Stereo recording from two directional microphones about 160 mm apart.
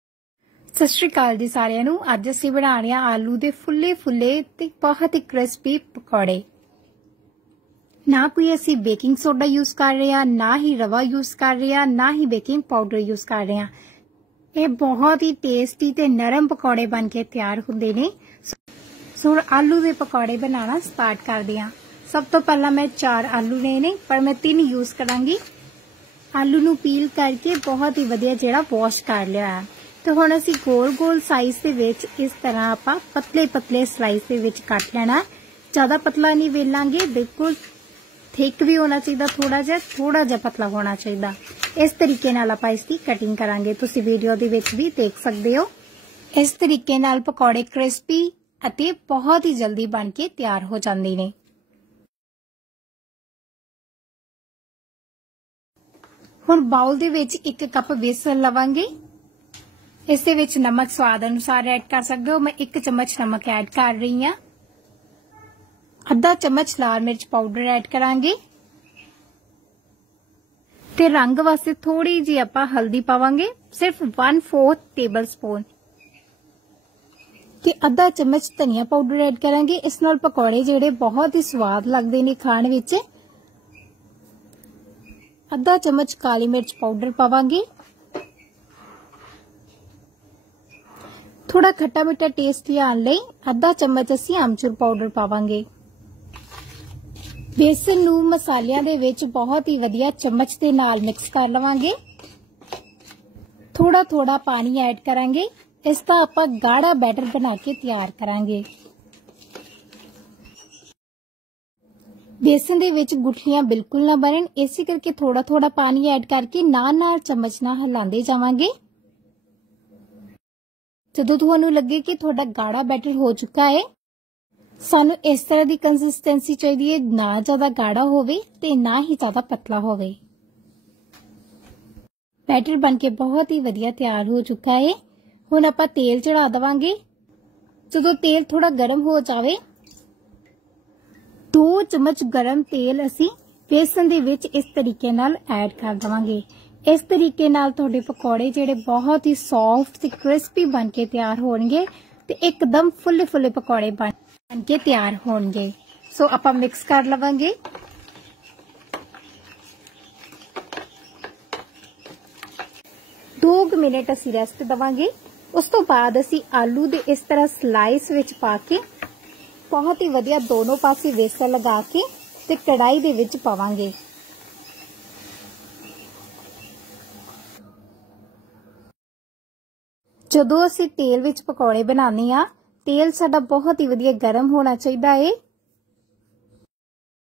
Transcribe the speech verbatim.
सत श्री अकाल जी सारिਆਂ ਨੂੰ। ਅੱਜ ਅਸੀਂ ਬਣਾ ਰਹੇ ਹਾਂ ਆਲੂ ਦੇ ਫੁੱਲੇ ਫੁੱਲੇ ਤੇ ਬਹੁਤ ਹੀ ਕ੍ਰਿਸਪੀ ਪਕੌੜੇ। ਨਾ ਕੋਈ ਅਸੀਂ ਬੇਕਿੰਗ ਸੋਡਾ ਯੂਜ਼ ਕਰ ਰਹੇ ਹਾਂ, ਨਾ ਹੀ ਰਵਾ ਯੂਜ਼ ਕਰ ਰਹੇ ਹਾਂ, ਨਾ ਹੀ ਬੇਕਿੰਗ ਪਾਊਡਰ ਯੂਜ਼ ਕਰ ਰਹੇ ਹਾਂ। ਇਹ ਬਹੁਤ ਹੀ ਟੇਸਟੀ ਤੇ ਨਰਮ ਪਕੌੜੇ ਬਣ ਕੇ ਤਿਆਰ ਹੁੰਦੇ ਨੇ। ਸੋ ਆਲੂ ਦੇ ਪਕੌੜੇ ਬਣਾਉਣਾ ਸਟਾਰਟ ਕਰਦੇ ਹਾਂ। ਸਭ ਤੋਂ ਪਹਿਲਾਂ ਮੈਂ ਚਾਰ ਆਲੂ ਲਏ ਨੇ, ਪਰ ਮੈਂ ਤਿੰਨ ਯੂਜ਼ ਕਰਾਂਗੀ। ਆਲੂ ਨੂੰ ਪੀਲ ਕਰਕੇ ਬਹੁਤ ਹੀ ਵਧੀਆ ਜਿਹੜਾ ਵਾਸ਼ ਕਰ ਲਿਆ ਹੈ। तो हुण असीं गोल गोल साइज दे विच इस तरह आपां पतले पतले स्लाइस दे विच कट लेना। ज्यादा पतला नहीं वेलांगे, बिल्कुल थिक भी होना चाहिए, थोड़ा जिहा थोड़ा जिहा पतला होना चाहिए। इस तरीके नाल आपां इसकी कटिंग करांगे। तुसीं वीडियो दे विच भी देख सकदे हो। इस तरीके नाल पकौड़े क्रिस्पी अते बहुत ही जल्दी बन के तैयार हो जांदे ने। हुण बाउल दे विच एक कप बेसन लवांगे। इस दे विच नमक स्वाद अनुसार ऐड कर सकते हो। मैं एक चम्मच नमक ऐड कर रही हूं। अद्धा चम्मच लाल मिर्च पाउडर ऐड करांगे ते रंग वास्ते थोड़ी जी आपां हल्दी पावांगे, सिर्फ वन फोर्थ टेबल स्पून ते अद्धा चम्मच धनिया पाउडर ऐड करांगे। इस नाल पकौड़े जिहड़े बहुत ही स्वाद लगदे ने खाण विच। अद्धा चम्मच काली मिर्च पाउडर पावांगे। थोड़ा खट्टा मीठा टेस्ट लियाण लई अद्धा चम्मच असीं आमचूर पाउडर पावांगे। बेसन नूं मसालियां दे विच बहुत ही वधिया चम्मच दे नाल मिक्स कर लवांगे। थोड़ा थोड़ा पानी ऐड करांगे। इसदा आपां गाढ़ा बैटर बना के तैयार करांगे। बेसन दे विच गुठलियां बिल्कुल ना बनन, इसे करके थोड़ा थोड़ा पानी ऐड करके नाल नाल चम्मच नाल हिलांदे जावांगे। जदों तुहानूं लगे कि तुहाडा गाढ़ा बैटर हो चुका है, सानू इस तरह की कंसिस्टेंसी चाहिए, ना ज्यादा गाढ़ा होवे ते ना ही ज्यादा पतला होवे। बैटर बनके बहुत ही वधिया तैयार हो चुका है। हुण आपां तेल चढ़ा देवांगे। जदों तेल थोड़ा गर्म हो जावे, दो चम्मच गर्म तेल असीं बेसन दे विच इस तरीके नाल ऐड कर देवांगे। इस तरीके नाल तुहाडे पकौड़े जिहड़े बहुत ही सॉफ्ट ते क्रिस्पी बन के तैयार होणगे ते एकदम फुल्ले फुल्ले पकौड़े बन के तैयार होणगे। सो आपां मिक्स कर लवांगे। दो मिनट असीं रेस्ट देवांगे। उस तो बाद असीं आलू दे इस तरह स्लाइस विच पा के बहुत ही वधिया दोनों पासे बेसन लगा के ते कढ़ाई दे विच पावांगे। जदों असीं तेल विच पकौड़े बनाने आ, तेल साडा बहुत ही वधिया गर्म होना चाहिए है।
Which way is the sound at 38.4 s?
15° right (ahead or behind).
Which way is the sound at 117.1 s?
25° right (ahead or behind).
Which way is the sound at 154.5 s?
30° right (ahead or behind).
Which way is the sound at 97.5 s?
30° right (ahead or behind).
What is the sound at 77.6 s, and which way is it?
A woman's voice, 20° right (ahead or behind).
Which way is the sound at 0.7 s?
30° right (ahead or behind).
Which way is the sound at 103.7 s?
30° right (ahead or behind).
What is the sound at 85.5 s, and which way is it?
A woman's voice, 25° right (ahead or behind).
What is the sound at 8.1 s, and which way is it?
A woman's voice, 15° right (ahead or behind).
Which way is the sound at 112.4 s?
30° right (ahead or behind).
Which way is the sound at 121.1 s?
30° right (ahead or behind).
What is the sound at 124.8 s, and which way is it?
A woman's voice, 25° right (ahead or behind).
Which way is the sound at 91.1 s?
25° right (ahead or behind).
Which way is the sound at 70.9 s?
5° right (ahead or behind).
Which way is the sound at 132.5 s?
30° right (ahead or behind).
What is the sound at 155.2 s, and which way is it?
A woman's voice, 15° right (ahead or behind).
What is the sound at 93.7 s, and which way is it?
Speech, 25° right (ahead or behind).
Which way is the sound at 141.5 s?
15° right (ahead or behind).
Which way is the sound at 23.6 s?
15° right (ahead or behind).